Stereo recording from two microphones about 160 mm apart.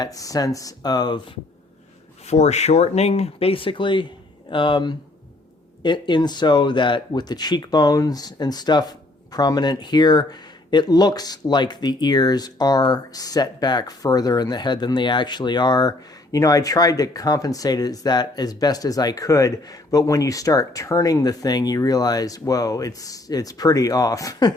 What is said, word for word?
that sense of foreshortening, basically, um, in, in so that with the cheekbones and stuff prominent here, it looks like the ears are set back further in the head than they actually are. You know, I tried to compensate as that as best as I could, but when you start turning the thing, you realize, whoa, it's it's pretty off.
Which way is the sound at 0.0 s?
20° left (ahead or behind).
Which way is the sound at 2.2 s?
45° left (ahead or behind).